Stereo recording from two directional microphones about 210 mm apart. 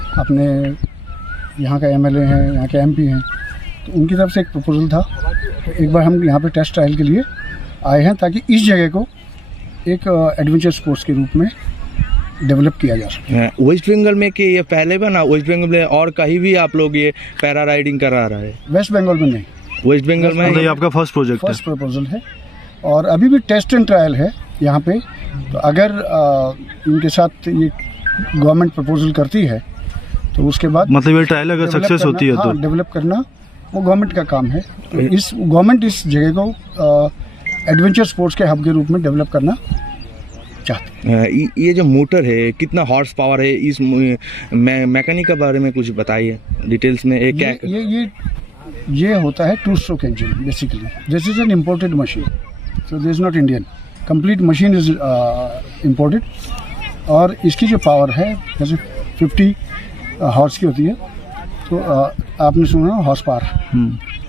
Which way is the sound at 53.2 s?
Centre (ahead or behind).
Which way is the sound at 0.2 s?
Centre (ahead or behind).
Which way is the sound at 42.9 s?
55° right (ahead or behind).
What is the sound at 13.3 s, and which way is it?
Speech, 55° right (ahead or behind).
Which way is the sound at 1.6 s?
Centre (ahead or behind).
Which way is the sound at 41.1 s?
55° right (ahead or behind).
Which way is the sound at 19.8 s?
55° right (ahead or behind).